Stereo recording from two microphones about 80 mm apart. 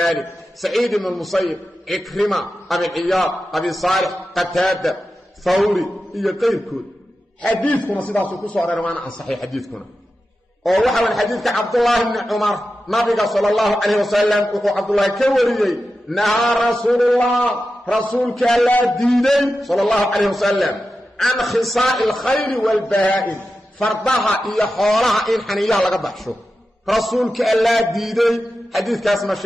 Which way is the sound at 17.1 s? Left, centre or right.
Centre.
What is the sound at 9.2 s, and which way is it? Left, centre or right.
A man's voice, centre.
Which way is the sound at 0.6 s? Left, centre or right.
Centre.